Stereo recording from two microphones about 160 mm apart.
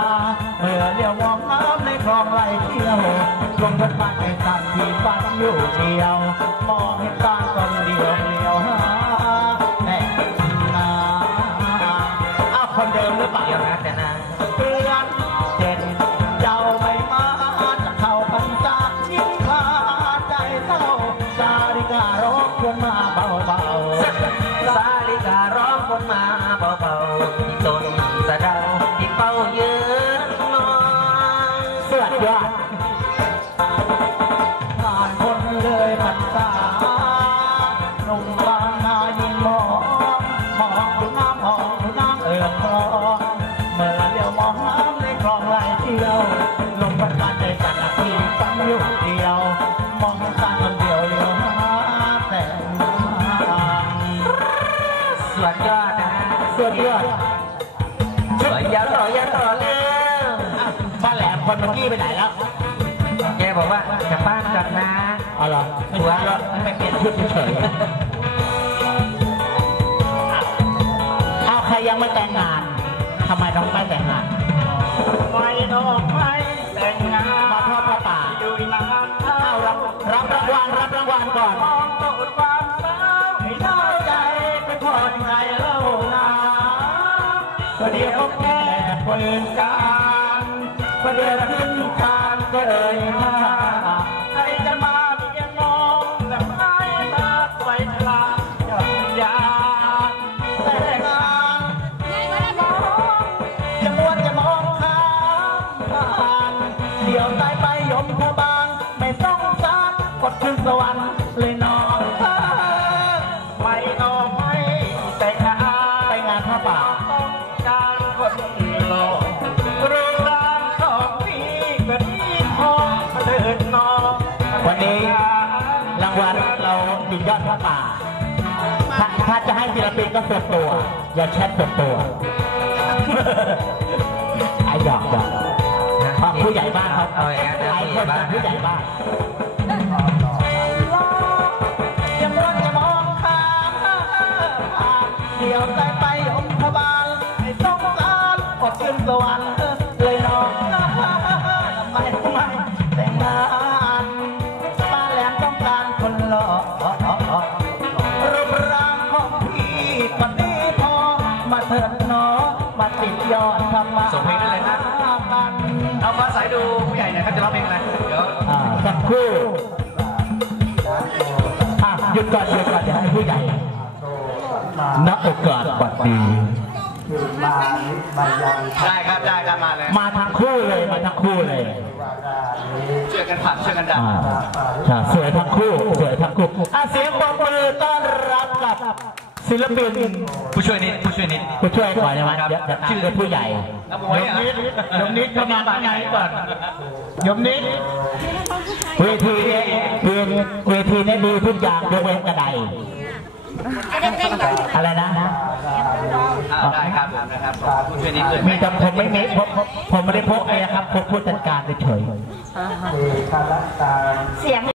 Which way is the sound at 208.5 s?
25° left (ahead or behind).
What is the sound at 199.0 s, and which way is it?
Speech, 25° left (ahead or behind).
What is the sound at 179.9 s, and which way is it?
A man's voice, 25° left (ahead or behind).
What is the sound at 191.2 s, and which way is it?
Speech, 25° left (ahead or behind).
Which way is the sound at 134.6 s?
25° left (ahead or behind).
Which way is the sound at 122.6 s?
25° left (ahead or behind).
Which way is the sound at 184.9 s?
25° left (ahead or behind).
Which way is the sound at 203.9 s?
Centre (ahead or behind).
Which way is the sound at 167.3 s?
25° left (ahead or behind).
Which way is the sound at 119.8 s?
25° left (ahead or behind).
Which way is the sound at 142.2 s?
25° left (ahead or behind).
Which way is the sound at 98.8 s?
25° left (ahead or behind).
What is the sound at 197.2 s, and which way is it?
Speech, 25° left (ahead or behind).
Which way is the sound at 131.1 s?
25° left (ahead or behind).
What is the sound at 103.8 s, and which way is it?
Music, 25° left (ahead or behind).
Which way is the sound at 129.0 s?
25° left (ahead or behind).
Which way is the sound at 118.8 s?
25° left (ahead or behind).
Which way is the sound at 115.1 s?
25° left (ahead or behind).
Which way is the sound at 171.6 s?
25° left (ahead or behind).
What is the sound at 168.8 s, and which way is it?
Vehicle, 25° left (ahead or behind).